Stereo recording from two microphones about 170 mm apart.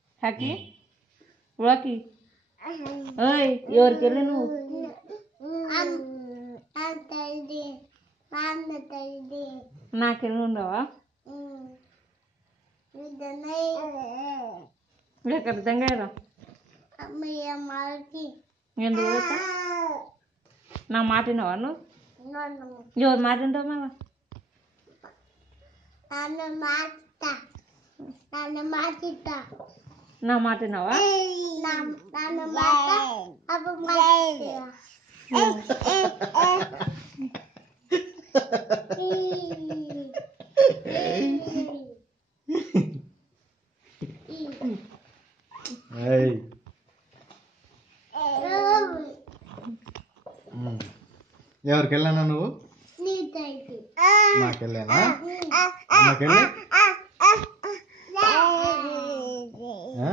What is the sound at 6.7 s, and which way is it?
Child singing, 30° left (ahead or behind).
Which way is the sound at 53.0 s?
25° left (ahead or behind).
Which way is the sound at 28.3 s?
25° left (ahead or behind).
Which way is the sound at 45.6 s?
10° left (ahead or behind).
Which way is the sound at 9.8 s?
15° left (ahead or behind).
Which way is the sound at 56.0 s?
15° left (ahead or behind).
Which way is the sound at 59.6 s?
25° left (ahead or behind).